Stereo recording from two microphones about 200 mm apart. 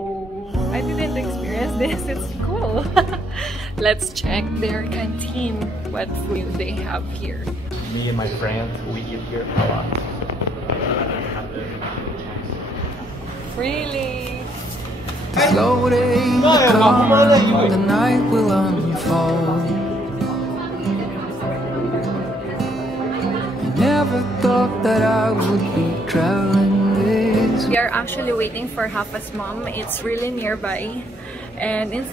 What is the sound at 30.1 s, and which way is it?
A woman's voice, 10° left (ahead or behind).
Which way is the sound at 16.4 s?
15° left (ahead or behind).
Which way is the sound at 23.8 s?
Centre (ahead or behind).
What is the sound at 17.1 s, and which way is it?
Speech, 15° right (ahead or behind).